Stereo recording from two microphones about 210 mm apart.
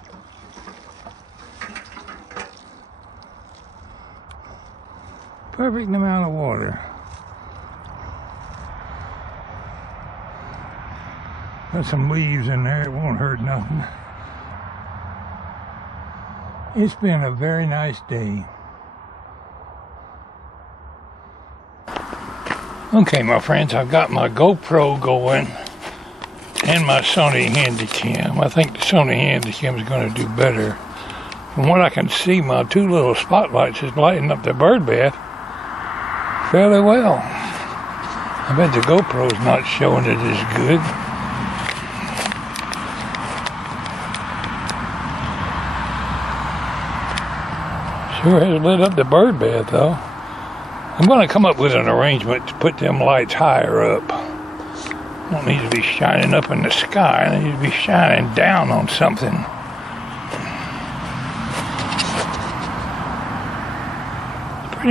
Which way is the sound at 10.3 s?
20° right (ahead or behind).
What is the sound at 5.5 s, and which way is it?
Speech, 20° right (ahead or behind).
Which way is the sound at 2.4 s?
15° right (ahead or behind).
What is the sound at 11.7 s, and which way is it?
Speech, 20° right (ahead or behind).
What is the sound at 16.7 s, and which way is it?
Speech, 20° right (ahead or behind).